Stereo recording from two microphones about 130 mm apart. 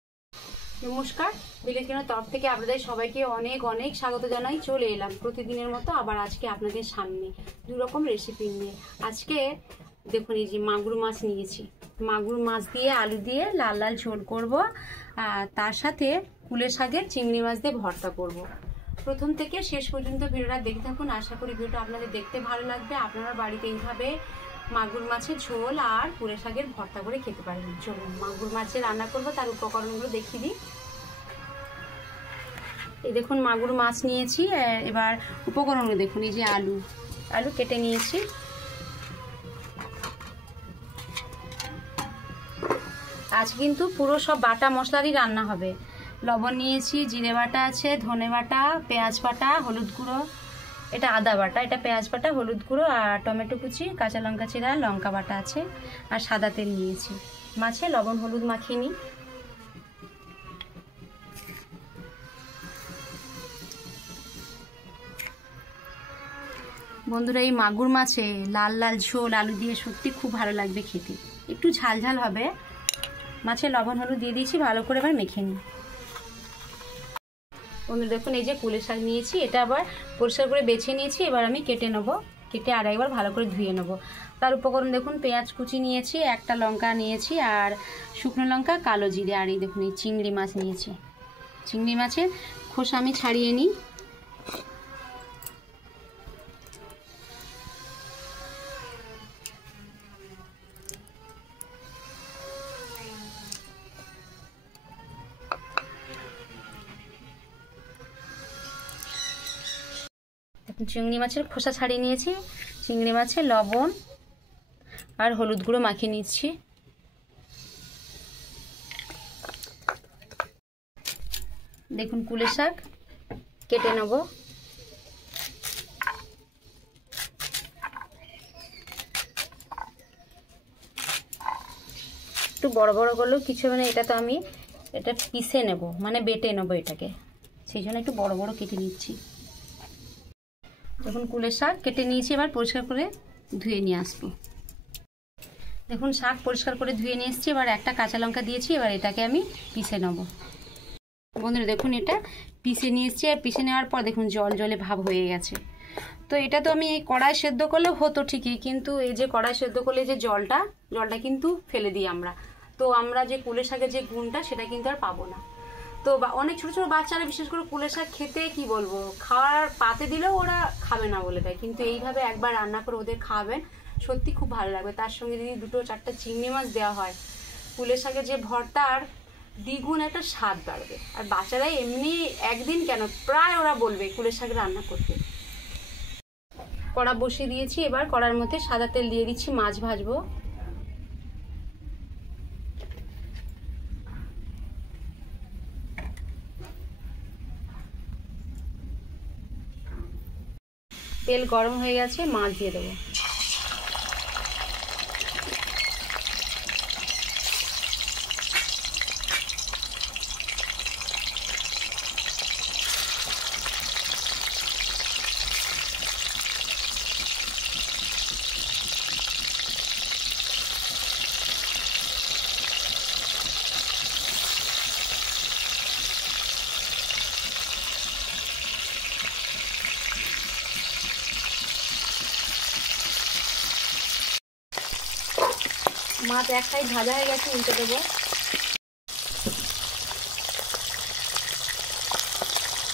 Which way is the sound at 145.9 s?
10° left (ahead or behind).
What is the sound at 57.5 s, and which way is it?
A woman's voice, 25° right (ahead or behind).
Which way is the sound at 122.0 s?
10° left (ahead or behind).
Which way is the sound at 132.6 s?
25° left (ahead or behind).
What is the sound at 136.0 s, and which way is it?
Speech, 25° left (ahead or behind).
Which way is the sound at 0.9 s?
25° left (ahead or behind).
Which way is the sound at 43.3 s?
20° right (ahead or behind).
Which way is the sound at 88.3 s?
10° right (ahead or behind).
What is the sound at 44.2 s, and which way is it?
Speech, centre (ahead or behind).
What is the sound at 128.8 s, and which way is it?
Printer, 45° left (ahead or behind).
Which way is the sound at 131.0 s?
55° left (ahead or behind).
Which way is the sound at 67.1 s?
20° left (ahead or behind).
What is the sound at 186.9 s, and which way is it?
A woman's voice, 20° left (ahead or behind).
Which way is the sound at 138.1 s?
Centre (ahead or behind).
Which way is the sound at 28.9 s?
10° left (ahead or behind).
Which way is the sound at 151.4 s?
5° left (ahead or behind).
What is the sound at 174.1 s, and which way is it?
A woman's voice, 10° left (ahead or behind).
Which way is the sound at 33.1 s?
15° left (ahead or behind).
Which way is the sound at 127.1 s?
20° left (ahead or behind).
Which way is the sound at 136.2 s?
40° left (ahead or behind).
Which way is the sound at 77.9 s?
5° right (ahead or behind).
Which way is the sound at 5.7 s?
15° left (ahead or behind).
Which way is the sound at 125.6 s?
15° left (ahead or behind).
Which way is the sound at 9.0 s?
10° left (ahead or behind).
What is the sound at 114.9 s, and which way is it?
A woman's voice, 10° left (ahead or behind).